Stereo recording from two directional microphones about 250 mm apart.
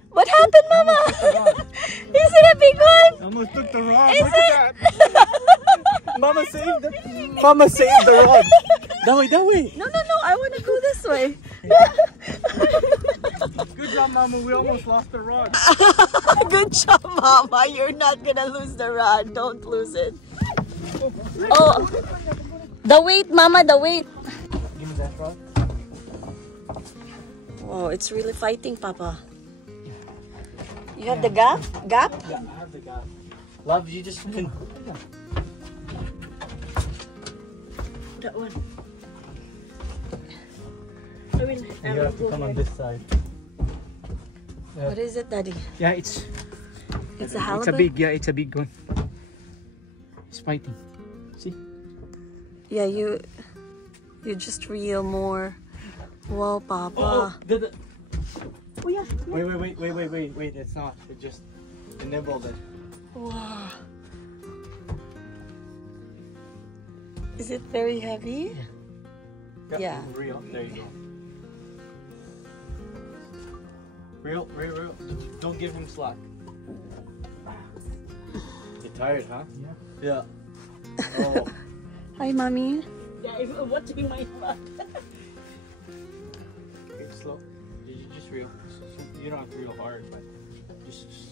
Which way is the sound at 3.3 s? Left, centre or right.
Left.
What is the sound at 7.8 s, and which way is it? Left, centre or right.
Speech, right.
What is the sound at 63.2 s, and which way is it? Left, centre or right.
Speech, centre.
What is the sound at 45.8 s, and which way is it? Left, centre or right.
Speech, left.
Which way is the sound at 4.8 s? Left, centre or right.
Centre.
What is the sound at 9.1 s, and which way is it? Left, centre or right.
Speech, right.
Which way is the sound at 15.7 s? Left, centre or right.
Left.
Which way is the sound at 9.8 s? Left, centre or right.
Centre.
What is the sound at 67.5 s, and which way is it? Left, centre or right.
Speech, centre.